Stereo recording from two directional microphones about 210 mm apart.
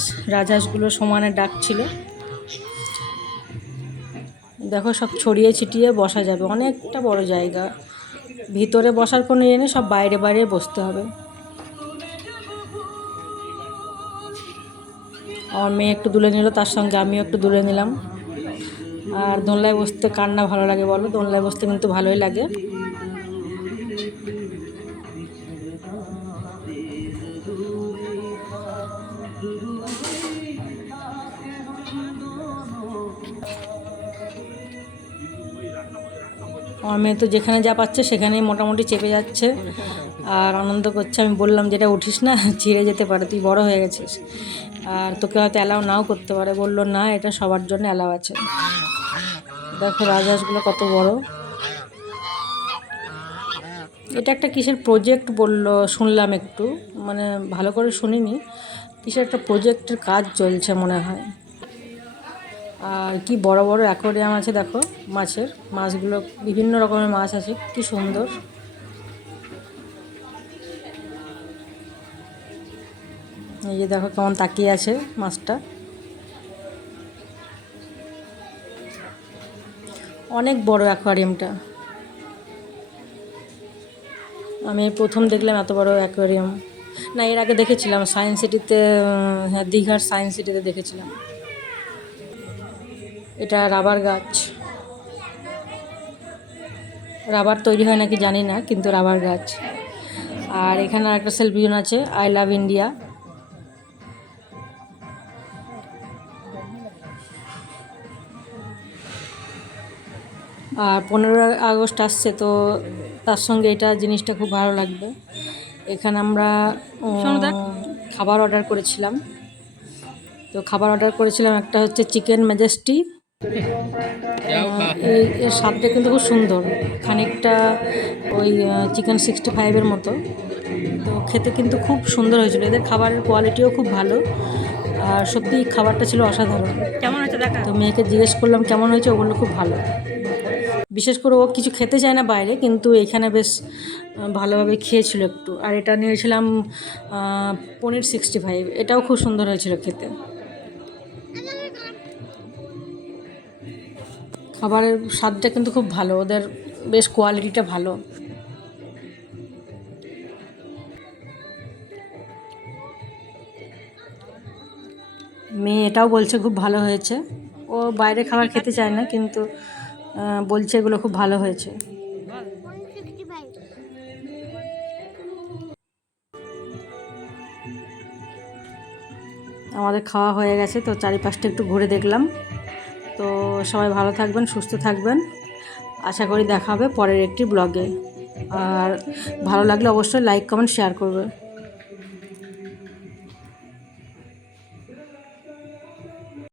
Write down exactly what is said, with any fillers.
রাজহাঁসগুলো সমানে ডাকছিল। দেখো সব ছড়িয়ে ছিটিয়ে বসা যাবে, অনেকটা বড় জায়গা। ভিতরে বসার কোনো ইয়ে নেই, সব বাইরে বাইরে বসতে হবে। আমার মেয়ে একটু দুলে নিল, তার সঙ্গে আমিও একটু দুলে নিলাম। আর দোলনায় বসতে কার না ভালো লাগে বলো, দোলনায় বসতে কিন্তু ভালোই লাগে। আমার মেয়ে তো যেখানে যা পাচ্ছে সেখানেই মোটামুটি চেপে যাচ্ছে আর আনন্দ করছে। আমি বললাম যেটা উঠিস না, ছিঁড়ে যেতে পারে, তুই বড় হয়ে গেছিস, আর তোকে হয়তো অ্যালাউ নাও করতে পারে। বললো না, এটা সবার জন্য অ্যালাউ আছে। দেখো রাজহাঁসগুলো কত বড়। এটা একটা কিসের প্রজেক্ট বললো, শুনলাম একটু, মানে ভালো করে শুনিনি। কিসের একটা প্রজেক্টের কাজ চলছে মনে হয়। আর কি বড় বড় অ্যাকোয়ারিয়াম আছে দেখো মাছের, মাছগুলো বিভিন্ন রকমের মাছ আছে, কি সুন্দর। এই যে দেখো কেমন তাকিয়ে আছে মাছটা। অনেক বড় অ্যাকোয়ারিয়ামটা, আমি প্রথম দেখলাম এত বড় অ্যাকোয়ারিয়াম। না, এর আগে দেখেছিলাম সায়েন্স সিটিতে, হ্যাঁ দীঘার সায়েন্স সিটিতে দেখেছিলাম। এটা রাবার গাছ, রাবার তৈরি হয় নাকি জানি না, কিন্তু রাবার গাছ। আর এখানে একটা সেলফি জোন আছে, আই লাভ ইন্ডিয়া। আর পনেরো আগস্ট আসছে, তো তার সঙ্গে এটা জিনিসটা খুব ভালো লাগবে। এখানে আমরা খাবার অর্ডার করেছিলাম, তো খাবার অর্ডার করেছিলাম একটা হচ্ছে চিকেন ম্যাজেস্টি। এই এর স্বাদটা কিন্তু খুব সুন্দর, খানিকটা ওই চিকেন সিক্সটি ফাইভের মতো। তো খেতে কিন্তু খুব সুন্দর হয়েছিল, এদের খাবারের কোয়ালিটিও খুব ভালো, আর সত্যি খাবারটা ছিল অসাধারণ। কেমন হয়েছে দেখা, তো মেয়েকে জিজ্ঞেস করলাম কেমন হয়েছে, ওগুলো খুব ভালো। বিশেষ করে ও কিছু খেতে চায় না বাইরে, কিন্তু এখানে বেশ ভালোভাবে খেয়েছিল একটু। আর এটা নিয়েছিলাম পনির সিক্সটি ফাইভ, এটাও খুব সুন্দর হয়েছিল খেতে। খাবারের স্বাদটা কিন্তু খুব ভালো, ওদের বেশ কোয়ালিটিটা ভালো। মেয়ে এটাও বলছে খুব ভালো হয়েছে। ও বাইরে খাবার খেতে চায় না, কিন্তু বলছে এগুলো খুব ভালো হয়েছে। আমাদের খাওয়া হয়ে গেছে, তো চারিপাশটা একটু ঘুরে দেখলাম। তো সবাই ভালো থাকবেন, সুস্থ থাকবেন, আশা করি দেখা হবে পরের একটি ব্লগে। আর ভালো লাগলে অবশ্যই লাইক কমেন্ট শেয়ার করবে।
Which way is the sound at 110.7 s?
20° left (ahead or behind).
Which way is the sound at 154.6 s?
20° left (ahead or behind).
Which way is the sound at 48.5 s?
10° left (ahead or behind).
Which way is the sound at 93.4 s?
20° left (ahead or behind).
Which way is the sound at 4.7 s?
20° left (ahead or behind).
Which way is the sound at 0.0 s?
35° left (ahead or behind).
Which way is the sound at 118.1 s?
25° left (ahead or behind).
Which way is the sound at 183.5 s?
10° left (ahead or behind).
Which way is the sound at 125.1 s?
25° left (ahead or behind).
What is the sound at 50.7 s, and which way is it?
Speech, 10° left (ahead or behind).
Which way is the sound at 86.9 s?
20° left (ahead or behind).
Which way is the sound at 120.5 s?
25° left (ahead or behind).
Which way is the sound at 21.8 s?
25° left (ahead or behind).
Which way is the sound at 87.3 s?
25° left (ahead or behind).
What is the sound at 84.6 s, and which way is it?
Speech, 25° left (ahead or behind).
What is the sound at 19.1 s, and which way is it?
Speech, 25° left (ahead or behind).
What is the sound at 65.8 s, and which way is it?
Speech, 20° left (ahead or behind).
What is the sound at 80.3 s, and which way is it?
Speech, 20° left (ahead or behind).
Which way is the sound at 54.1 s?
25° left (ahead or behind).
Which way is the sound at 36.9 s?
25° left (ahead or behind).